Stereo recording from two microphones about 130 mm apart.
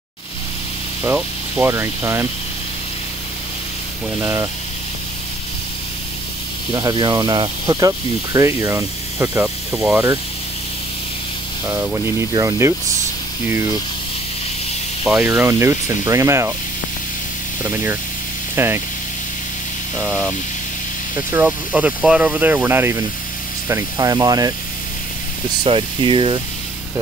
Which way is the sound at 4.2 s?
20° right (ahead or behind).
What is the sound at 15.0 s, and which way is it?
Speech, 5° right (ahead or behind).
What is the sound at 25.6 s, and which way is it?
Speech, 40° right (ahead or behind).